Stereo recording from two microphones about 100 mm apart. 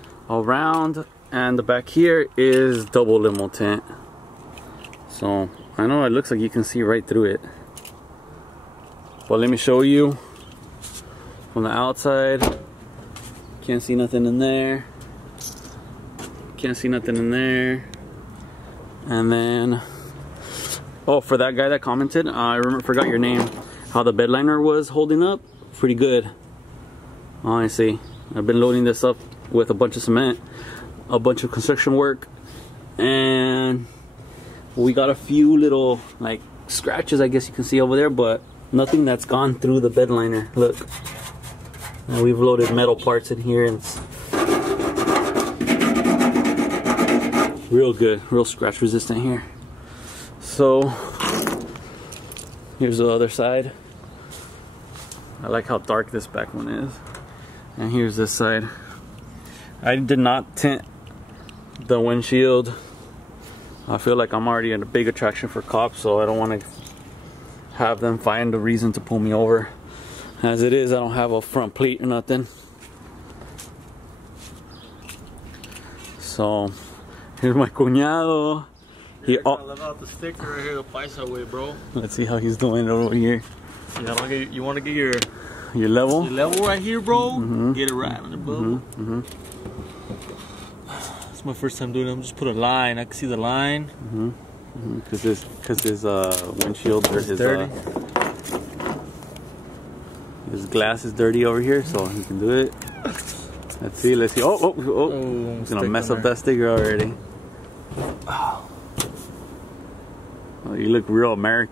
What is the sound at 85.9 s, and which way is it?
Speech, 35° left (ahead or behind).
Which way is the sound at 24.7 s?
60° left (ahead or behind).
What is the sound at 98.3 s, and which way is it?
Wood, 35° left (ahead or behind).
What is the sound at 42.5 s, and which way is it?
Speech, 35° left (ahead or behind).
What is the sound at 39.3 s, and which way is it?
Speech, 25° left (ahead or behind).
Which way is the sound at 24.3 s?
35° left (ahead or behind).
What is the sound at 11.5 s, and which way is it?
Speech, 10° left (ahead or behind).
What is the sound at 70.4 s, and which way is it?
Speech, 60° left (ahead or behind).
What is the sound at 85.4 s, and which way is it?
Vehicle, 25° left (ahead or behind).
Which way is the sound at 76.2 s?
50° left (ahead or behind).